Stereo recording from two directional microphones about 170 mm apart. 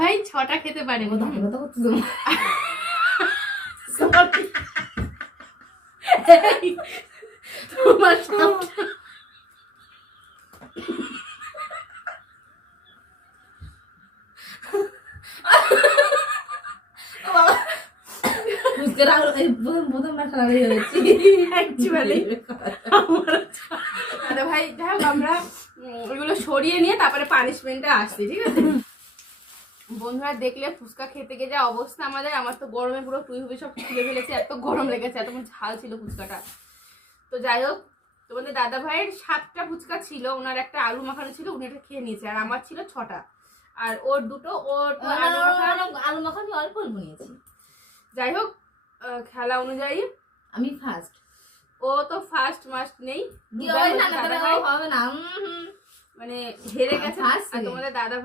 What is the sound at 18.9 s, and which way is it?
A woman's voice, 30° left (ahead or behind).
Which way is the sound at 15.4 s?
25° left (ahead or behind).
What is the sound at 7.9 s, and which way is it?
Speech, centre (ahead or behind).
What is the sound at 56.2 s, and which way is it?
A woman's voice, 10° left (ahead or behind).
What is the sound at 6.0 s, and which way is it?
Speech, centre (ahead or behind).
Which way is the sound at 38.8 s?
10° left (ahead or behind).